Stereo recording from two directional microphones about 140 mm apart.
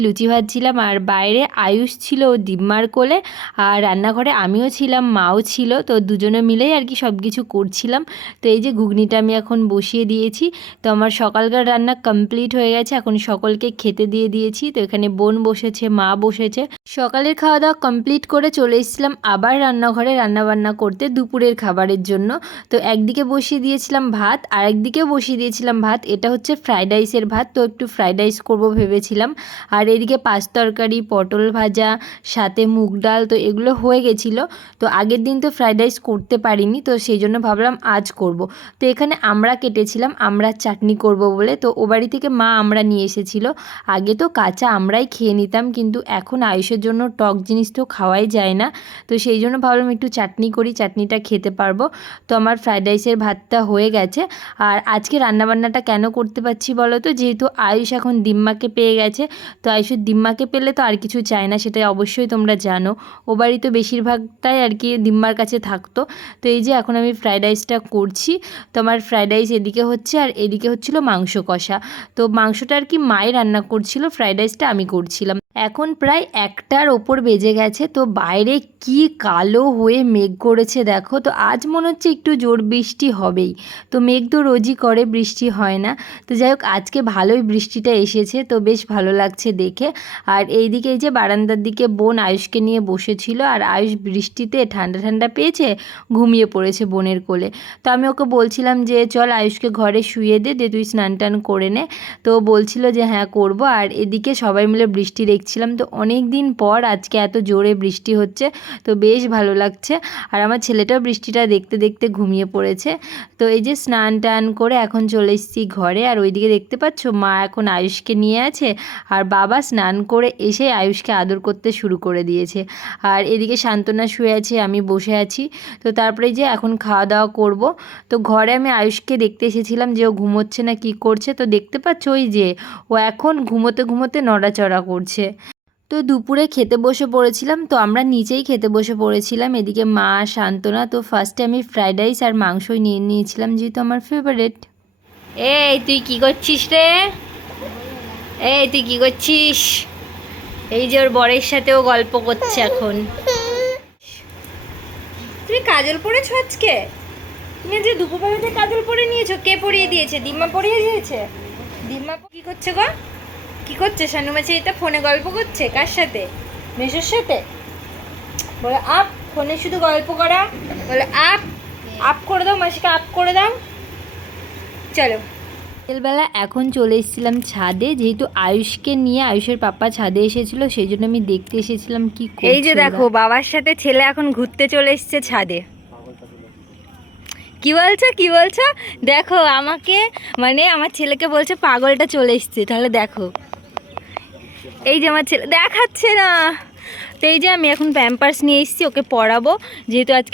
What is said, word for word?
লুচি ভাজছিলাম আর বাইরে আয়ুষ ছিল ডিম্মার কোলে আর রান্নাঘরে আমিও ছিলাম, মাও ছিল, তো দুজনে মিলেই আর কি সব কিছু করছিলাম। তো এই যে ঘুগনিটা আমি এখন বসিয়ে দিয়েছি। তো আমার সকালকার রান্না কমপ্লিট হয়ে গেছে, এখন সকলকে খেতে দিয়ে দিয়েছি। তো এখানে বোন বসেছে, মা বসেছে। সকালের খাওয়া দাওয়া কমপ্লিট করে চলে এসেছিলাম আবার রান্নাঘরে রান্নাবান্না করতে দুপুরের খাবারের জন্য। তো একদিকে বসিয়ে দিয়েছিলাম ভাত আর একদিকেও বসিয়ে দিয়েছিলাম ভাত। এটা হচ্ছে ফ্রাইড রাইসের ভাত, তো একটু ফ্রাইড রাইস করবো ভেবেছিলাম। আর এদিকে পাঁচ তরকারি, পটল ভাজা, সাথে মুগ ডাল, তো এগুলো হয়ে গেছিলো। তো আগের দিন তো ফ্রাইড রাইস করতে পারিনি, তো সেই জন্য ভাবলাম আজ করব। তো এখানে আমরা কেটেছিলাম আমরা চাটনি করব বলে। তো ও বাড়ি থেকে মা আমরা নিয়ে এসেছিলো। আগে তো কাঁচা আমরাই খেয়ে নিতাম, কিন্তু এখন আয়ুষের জন্য টক জিনিস তো খাওয়াই যায় না, তো সেই জন্য ভাবলাম একটু চাটনি করি, চাটনিটা খেতে পারবো। তো আমার ফ্রাইড রাইসের ভাতটা হয়ে গেছে। আর আজকে রান্নাবান্নাটা কেন করতে পারছি বলো তো, যেহেতু আয়ুষ এখন ডিম্মাকে পেয়ে গেছে। তো আয়ুষের ডিম্মাকে পেলে তো আর কিছু চায় না, সেটাই অবশ্যই তোমরা জানো। ও বাড়ি তো বেশিরভাগটাই আর কি ডিম্মার কাছে থাকতো। তো এই যে এখন আমি ফ্রাইড রাইসটা করছি। তো আমার ফ্রাইড রাইস এদিকে হচ্ছে আর এদিকে হচ্ছিল মাংস কষা। তো মাংসটা আর কি মায়ে রান্না করছিল, ফ্রাইড রাইসটা আমি করছিলাম। এখন প্রায় একটার ওপর বেজে গেছে। তো বাইরে কি কালো হয়ে মেঘ করেছে দেখো। তো আজ মনে হচ্ছে একটু জোর বৃষ্টি হবেই। তো মেঘ তো রোজই করে, বৃষ্টি হয় না। তো যাই হোক আজকে ভালোই বৃষ্টিটা এসেছে, তো বেশ ভালো লাগছে দেখে। আর এইদিকে এই যে বারান্দার দিকে বোন আয়ুষকে নিয়ে বসেছিল, আর আয়ুষ বৃষ্টিতে ঠান্ডা ঠান্ডা পেয়েছে, ঘুমিয়ে পড়েছে বোনের কোলে। তো আমি ওকে বলছিলাম যে চল আয়ুষকে ঘরে শুয়ে দে, দে তুই স্নান টান করে নে। তো বলছিল যে হ্যাঁ করবো। আর এদিকে সবাই মিলে বৃষ্টি দেখছিলাম। তো অনেক দিন পর আজকে এত জোরে বৃষ্টি হচ্ছে, তো বেশ ভালো লাগছে। আর আমার ছেলেটাও বৃষ্টিটা দেখতে দেখতে ঘুমিয়ে পড়েছে। তো এই যে স্নান টান করে এখন চলে এসেছি ঘরে। আর ওইদিকে দেখতে পাচ্ছ মা এখন আয়ুষকে নিয়ে আছে, আর বাবা স্নান করে এসে আয়ুষকে আদর করতে শুরু করে দিয়েছে। আর এদিকে শান্তনা শুয়ে আছে, আমি বসে আছি। তো তারপরে যে এখন খাওয়া দাওয়া করব। তো ঘরে আমি আয়ুষকে দেখতে এসেছিলাম যে ও ঘুমোচ্ছে না কি করছে। তো দেখতে পাচ্ছ ওই যে ও এখন ঘুমোতে ঘুমোতে নড়াচড়া করছে। তো দুপুরে খেতে বসে পড়েছিলাম। তো আমরা নিচেই খেতে বসে পড়েছিলাম, এদিকে মা, শান্তনা। তো ফার্স্টে আমি ফ্রাইড রাইস আর মাংসই নিয়ে নিয়েছিলাম, যেহেতু আমার ফেভারিট। এই তুই কি করছিস রে? এই তুই কি করছিস? এই যে ওর বরের সাথেও গল্প করছে এখন। তুমি কাজল পরেছো আজকে? তুমি যে দুপুরবেলাতে কাজল পরে নিয়েছো, কে পরিয়ে দিয়েছে? ডিম্মা পরিয়ে দিয়েছে? ডিম্মা কি করছে গো? কি করছে শানু মাছি? এটা ফোনে গল্প করছে কার সাথে? মেশোর সাথে। বলে আপ, ফোনে শুধু গল্প করা। বলে আপ আপ করে দাও, মাসিকে আপ করে দাও। চলো বিকেলবেলা এখন চলে এসেছিলাম ছাদে, যেহেতু আয়ুষকে নিয়ে আয়ুষের পাপা ছাদে এসেছিল, সেই জন্য আমি দেখতে এসেছিলাম কি করছে। এই যে দেখো বাবার সাথে ছেলে এখন ঘুরতে চলে এসেছে ছাদে। কি বলছো কি বলছো? দেখো আমাকে মানে আমার ছেলেকে বলছে পাগলটা চলে এসছে। তাহলে দেখো এই যে আমার ছেলে দেখাচ্ছে না। তো এই যে আমি এখন প্যাম্পার্স নিয়ে এসেছি, ওকে পড়াবো, যেহেতু আজকে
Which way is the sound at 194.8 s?
15° left (ahead or behind).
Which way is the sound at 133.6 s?
20° right (ahead or behind).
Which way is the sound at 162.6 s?
15° left (ahead or behind).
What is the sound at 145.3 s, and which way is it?
Speech, centre (ahead or behind).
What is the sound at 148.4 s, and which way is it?
Speech, 5° right (ahead or behind).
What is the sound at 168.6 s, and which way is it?
A woman's voice, 20° left (ahead or behind).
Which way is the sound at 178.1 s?
30° right (ahead or behind).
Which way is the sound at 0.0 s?
30° right (ahead or behind).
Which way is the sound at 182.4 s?
15° left (ahead or behind).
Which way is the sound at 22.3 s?
25° right (ahead or behind).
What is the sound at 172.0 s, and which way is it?
A woman's voice, 15° left (ahead or behind).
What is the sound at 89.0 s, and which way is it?
A woman's voice, 20° right (ahead or behind).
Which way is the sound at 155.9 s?
15° left (ahead or behind).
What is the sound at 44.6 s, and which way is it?
A woman's voice, 25° right (ahead or behind).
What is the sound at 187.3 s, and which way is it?
Speech, 30° left (ahead or behind).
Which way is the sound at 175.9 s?
30° right (ahead or behind).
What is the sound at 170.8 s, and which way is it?
Speech, 5° left (ahead or behind).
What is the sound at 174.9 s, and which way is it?
A woman's voice, 10° left (ahead or behind).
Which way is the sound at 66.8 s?
25° right (ahead or behind).